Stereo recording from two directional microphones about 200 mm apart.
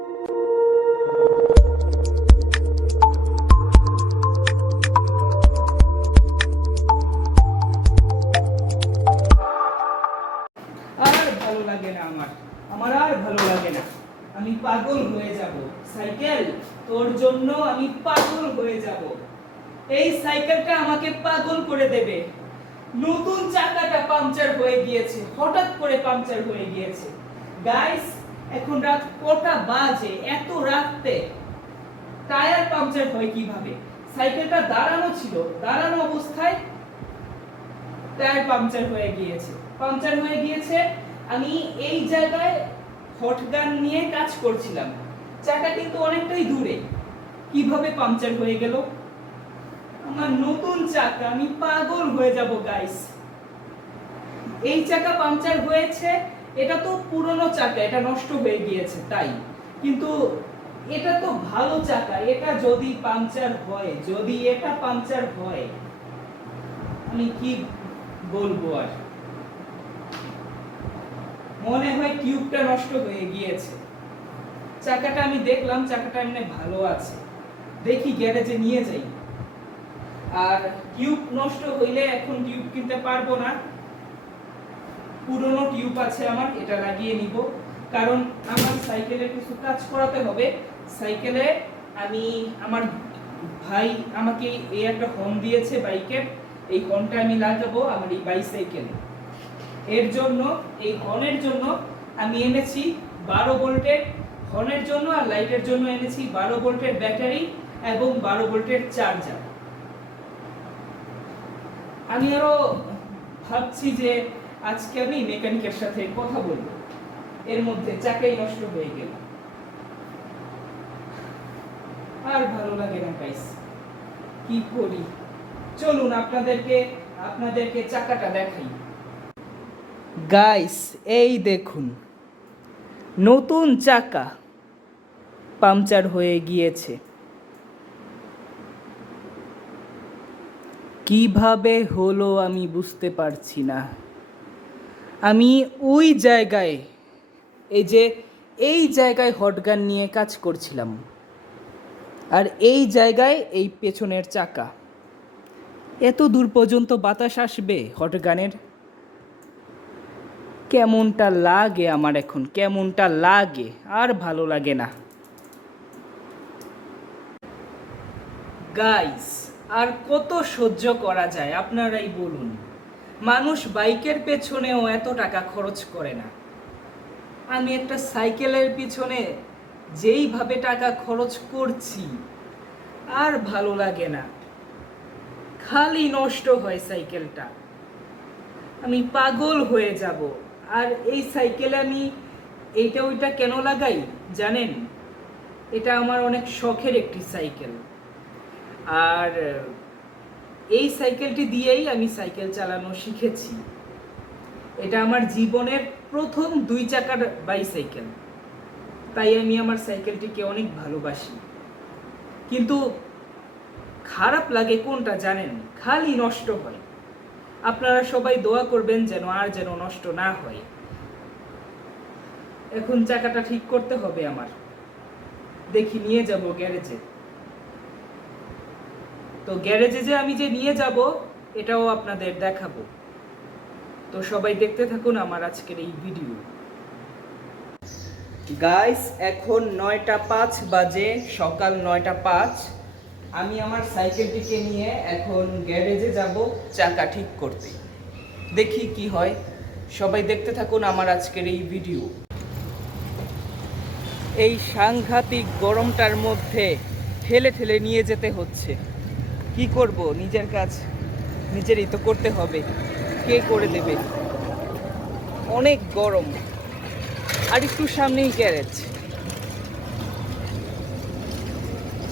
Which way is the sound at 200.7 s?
5° left (ahead or behind).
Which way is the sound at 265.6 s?
5° right (ahead or behind).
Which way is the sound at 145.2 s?
5° right (ahead or behind).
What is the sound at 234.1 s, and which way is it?
Speech, 5° left (ahead or behind).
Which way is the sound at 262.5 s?
55° left (ahead or behind).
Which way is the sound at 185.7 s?
5° left (ahead or behind).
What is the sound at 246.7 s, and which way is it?
Speech, centre (ahead or behind).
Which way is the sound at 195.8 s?
10° left (ahead or behind).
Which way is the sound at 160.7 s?
10° left (ahead or behind).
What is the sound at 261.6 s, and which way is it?
Speech, centre (ahead or behind).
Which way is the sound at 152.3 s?
20° left (ahead or behind).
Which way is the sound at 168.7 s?
5° left (ahead or behind).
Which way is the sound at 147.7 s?
30° left (ahead or behind).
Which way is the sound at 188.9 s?
Centre (ahead or behind).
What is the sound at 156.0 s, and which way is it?
Speech, 40° left (ahead or behind).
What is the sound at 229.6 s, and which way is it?
A man's voice, 5° left (ahead or behind).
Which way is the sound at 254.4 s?
10° right (ahead or behind).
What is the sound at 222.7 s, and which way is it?
A man's voice, 10° left (ahead or behind).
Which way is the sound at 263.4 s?
45° left (ahead or behind).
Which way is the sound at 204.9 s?
10° left (ahead or behind).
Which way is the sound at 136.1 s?
10° left (ahead or behind).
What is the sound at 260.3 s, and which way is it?
Speech, 5° right (ahead or behind).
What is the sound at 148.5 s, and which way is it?
Speech, 15° left (ahead or behind).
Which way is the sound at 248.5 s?
Centre (ahead or behind).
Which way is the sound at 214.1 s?
5° left (ahead or behind).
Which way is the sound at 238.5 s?
10° right (ahead or behind).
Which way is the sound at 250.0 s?
Centre (ahead or behind).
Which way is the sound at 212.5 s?
10° left (ahead or behind).